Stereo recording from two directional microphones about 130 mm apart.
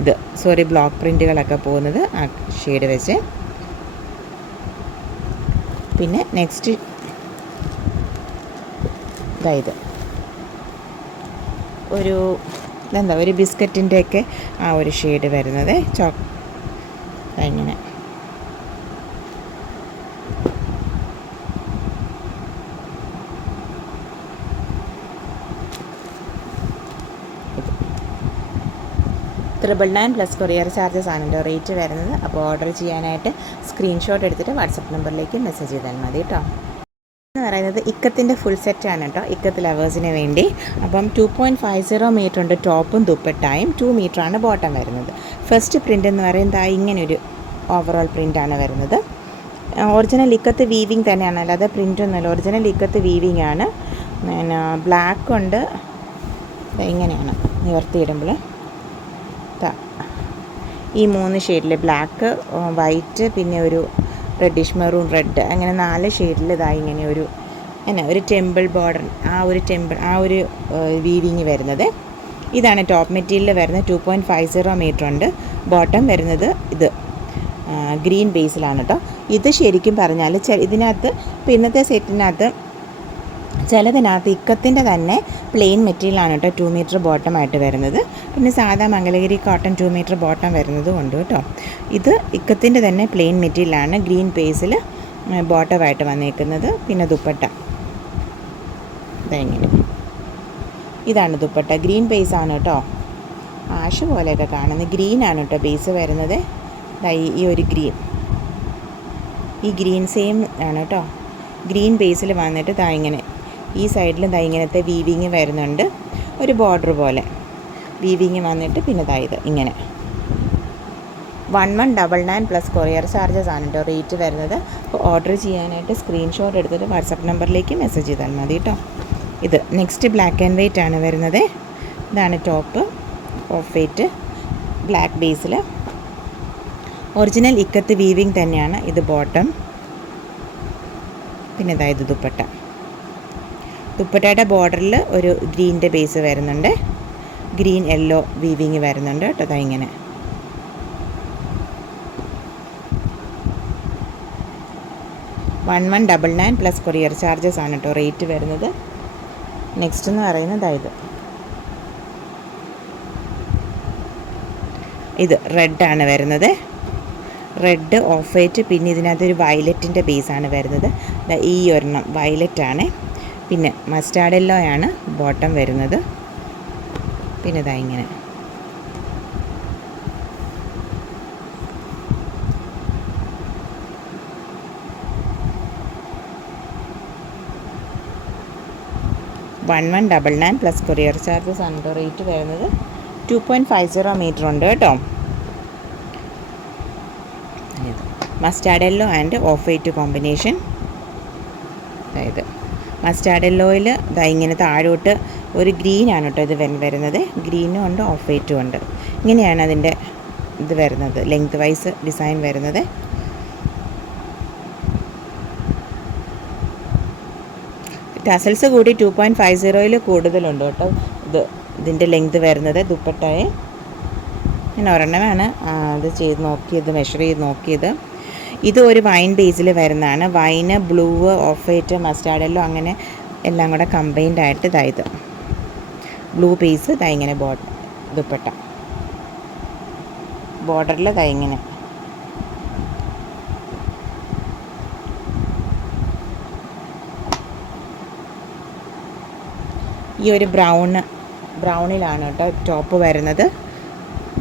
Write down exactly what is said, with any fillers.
ഇത് sorry block പ്രിൻറ്റുകളൊക്കെ പോകുന്നത് ആ ഷെയ്ഡ് വെച്ച്. പിന്നെ നെക്സ്റ്റ് ഇതായത് ഒരു എന്താ ഒരു ബിസ്ക്കറ്റിൻ്റെയൊക്കെ ആ ഒരു ഷെയ്ഡ് വരുന്നത് ചോ ഇങ്ങനെ triple nine plus courier charges ആണ് എൻ്റെ റേറ്റ് വരുന്നത്. അപ്പോൾ ഓർഡർ ചെയ്യാനായിട്ട് സ്ക്രീൻഷോട്ട് എടുത്തിട്ട് വാട്സപ്പ് നമ്പറിലേക്ക് മെസ്സേജ് ചെയ്താൽ മതി കേട്ടോ. എന്ന് പറയുന്നത് ഇക്കത്തിൻ്റെ ഫുൾ സെറ്റാണ് കേട്ടോ, ഇക്കത്ത് ലവേഴ്സിന് വേണ്ടി. അപ്പം two point five zero metre ഉണ്ട് ടോപ്പും ദുപ്പട്ടായും, ടു മീറ്ററാണ് ബോട്ടം വരുന്നത്. ഫസ്റ്റ് പ്രിൻ്റ് എന്ന് പറയുന്നത് ഇങ്ങനെയൊരു ഓവറോൾ പ്രിൻ്റാണ് വരുന്നത്. ഒറിജിനൽ ഇക്കത്ത് വീവിങ് തന്നെയാണ്, അല്ലാതെ പ്രിൻ്റൊന്നുമല്ല, ഒറിജിനൽ ഇക്കത്ത് വീവിങ് ആണ്. പിന്നെ ബ്ലാക്ക് ഉണ്ട്, ഇങ്ങനെയാണ് നിവർത്തിയിടുമ്പോൾ ഈ മൂന്ന് ഷെയ്ഡിൽ ബ്ലാക്ക്, വൈറ്റ്, പിന്നെ ഒരു റെഡിഷ് മെറൂൺ റെഡ്, അങ്ങനെ നാല് ഷെയ്ഡിൽ ഇതായി ഇങ്ങനെ ഒരു എന്നാ ഒരു ടെമ്പിൾ ബോർഡർ, ആ ഒരു ടെമ്പിൾ ആ ഒരു വീവിങ് വരുന്നത്. ഇതാണ് ടോപ്പ് മെറ്റീരിയൽ വരുന്നത്. Two point five zero metre ഉണ്ട്. ബോട്ടം വരുന്നത് ഇത് ഗ്രീൻ ബേസിലാണ് കേട്ടോ. ഇത് ശരിക്കും പറഞ്ഞാൽ ഇതിനകത്ത് ഇപ്പോൾ ഇന്നത്തെ സെറ്റിനകത്ത് ചിലതിനകത്ത് ഇക്കത്തിൻ്റെ തന്നെ പ്ലെയിൻ മെറ്റീരിയലാണ് കേട്ടോ ടു മീറ്റർ ബോട്ടമായിട്ട് വരുന്നത്. പിന്നെ സാധാ Mangalagiri cotton two metre bottom വരുന്നതും ഉണ്ട് കേട്ടോ. ഇത് ഇക്കത്തിൻ്റെ തന്നെ പ്ലെയിൻ മെറ്റീരിയലാണ് ഗ്രീൻ ബേസിൽ ബോട്ടമായിട്ട് വന്നേക്കുന്നത്. പിന്നെ ദുപ്പട്ട ഇതെങ്ങനെ, ഇതാണ് ദുപ്പട്ട. ഗ്രീൻ ബേസാണ് കേട്ടോ, ആഷ് പോലെയൊക്കെ കാണുന്നത്. ഗ്രീനാണ് കേട്ടോ ബേസ് വരുന്നത്. ഈ ഒരു ഗ്രീൻ, ഈ ഗ്രീൻ സെയിം ആണ് കേട്ടോ. ഗ്രീൻ ബേസിൽ വന്നിട്ട് ദാ ഇങ്ങനെ ഈ സൈഡിലും ദാ ഇങ്ങനത്തെ വീവിങ് വരുന്നുണ്ട്, ഒരു ബോർഡർ പോലെ വീവിങ് വന്നിട്ട് പിന്നെ ദാ ഇത് ഇങ്ങനെ. One one double nine plus courier charges ആണ് കേട്ടോ റേറ്റ് വരുന്നത്. അപ്പോൾ ഓർഡർ ചെയ്യാനായിട്ട് സ്ക്രീൻഷോട്ട് എടുത്തിട്ട് വാട്സപ്പ് നമ്പറിലേക്ക് മെസ്സേജ് ചെയ്താൽ മതി കേട്ടോ. ഇത് നെക്സ്റ്റ് ബ്ലാക്ക് ആൻഡ് വൈറ്റ് ആണ് വരുന്നത്. ഇതാണ് top, of white black Basil, original ikat weaving തന്നെയാണ്. ഇത് ബോട്ടം, പിന്നെ ഇതായത് ദുപ്പട്ട. ദുപ്പട്ടയുടെ ബോർഡറിൽ ഒരു ഗ്രീൻ്റെ ബേസ് വരുന്നുണ്ട്, ഗ്രീൻ യെല്ലോ വീവിങ് വരുന്നുണ്ട് കേട്ടോ. അതാ ഇങ്ങനെ one one double nine plus courier charges ആണ് കേട്ടോ റേറ്റ് വരുന്നത്. നെക്സ്റ്റ് എന്ന് പറയുന്നത് ഇത് ഇത് റെഡാണ് വരുന്നത്. റെഡ്, ഓഫ് വൈറ്റ്, പിന്നെ ഇതിനകത്തൊരു വയലറ്റിൻ്റെ ബേസാണ് വരുന്നത്. ഈ ഒരെണ്ണം വയലറ്റാണ്. പിന്നെ മസ്റ്റാർഡ് യെല്ലോ ആണ് ബോട്ടം വരുന്നത്. പിന്നെ ഇതാ ഇങ്ങനെ one one double nine plus courier charges ആണ് റേറ്റ് വരുന്നത്. Two point five zero metre ഉണ്ട് കേട്ടോ. Mustard yellow and of white combination. അതായത് മസ്റ്റാർഡ് യെല്ലോയിൽ ഇതാ ഇങ്ങനെ താഴോട്ട് ഒരു ഗ്രീനാണ് കേട്ടോ ഇത് വരുന്നത്. ഗ്രീനും ഉണ്ട്, ഓഫ് വൈറ്റും ഉണ്ട്. ഇങ്ങനെയാണ് അതിൻ്റെ ഇത് വരുന്നത്, ലെങ്ത് വൈസ് ഡിസൈൻ വരുന്നത്. ടസൽസ് കൂടി ടു പോയിൻറ്റ് ഫൈവ് സീറോയിൽ കൂടുതലുണ്ട് കേട്ടോ. ഇത് ഇതിൻ്റെ ലെങ്ത് വരുന്നത് ദുപ്പട്ടയെ ഞാൻ ഒരെണ്ണമാണ് അത് ചെയ്ത് നോക്കിയത്, മെഷർ ചെയ്ത് നോക്കിയത്. ഇത് ഒരു വൈൻ ബേസിൽ വരുന്നതാണ്. Wine, blue, of white, mustard yellow അങ്ങനെ എല്ലാം കൂടെ കമ്പൈൻഡ് ആയിട്ട് ഇതായത് ബ്ലൂ ബേസ് ഇതാ ഇങ്ങനെ ബോർഡർ ദുപ്പട്ട ബോർഡറിൽ ഇതാ ഇങ്ങനെ. ഈ ഒരു ബ്രൗൺ ബ്രൗണിലാണ് കേട്ടോ ടോപ്പ് വരുന്നത്.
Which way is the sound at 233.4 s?
75° right (ahead or behind).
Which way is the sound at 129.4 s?
65° right (ahead or behind).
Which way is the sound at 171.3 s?
45° right (ahead or behind).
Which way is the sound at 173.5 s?
85° right.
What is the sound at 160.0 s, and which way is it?
Speech, 25° right (ahead or behind).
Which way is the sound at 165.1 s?
65° right (ahead or behind).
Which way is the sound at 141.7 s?
65° right (ahead or behind).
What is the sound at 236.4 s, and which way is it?
Speech, 65° right (ahead or behind).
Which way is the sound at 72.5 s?
50° right (ahead or behind).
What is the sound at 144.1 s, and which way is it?
Speech, 60° right (ahead or behind).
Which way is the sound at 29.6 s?
35° right (ahead or behind).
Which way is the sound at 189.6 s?
60° right (ahead or behind).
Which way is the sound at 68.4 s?
90° right.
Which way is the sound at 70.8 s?
30° right (ahead or behind).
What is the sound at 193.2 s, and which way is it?
A woman's voice, 45° right (ahead or behind).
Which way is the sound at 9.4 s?
35° right (ahead or behind).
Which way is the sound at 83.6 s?
35° right (ahead or behind).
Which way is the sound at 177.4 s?
75° right (ahead or behind).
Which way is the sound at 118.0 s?
65° right (ahead or behind).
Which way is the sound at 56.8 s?
35° right (ahead or behind).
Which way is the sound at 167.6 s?
90° right.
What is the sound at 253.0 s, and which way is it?
Speech, 65° right (ahead or behind).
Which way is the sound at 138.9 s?
55° right (ahead or behind).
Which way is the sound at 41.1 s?
40° right (ahead or behind).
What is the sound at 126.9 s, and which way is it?
Speech, 55° right (ahead or behind).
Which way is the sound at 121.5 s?
25° right (ahead or behind).